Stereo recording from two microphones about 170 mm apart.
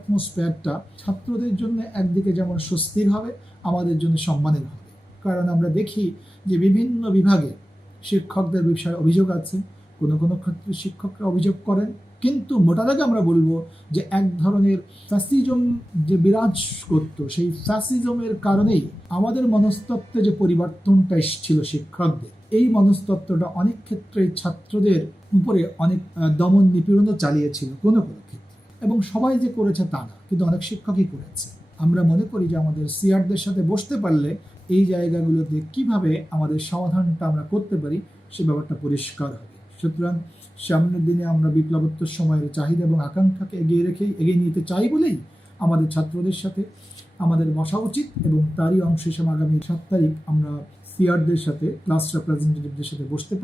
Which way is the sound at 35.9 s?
5° left (ahead or behind).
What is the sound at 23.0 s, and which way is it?
A man's voice, 10° left (ahead or behind).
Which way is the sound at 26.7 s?
25° left (ahead or behind).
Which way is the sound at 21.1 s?
35° left (ahead or behind).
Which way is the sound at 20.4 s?
10° left (ahead or behind).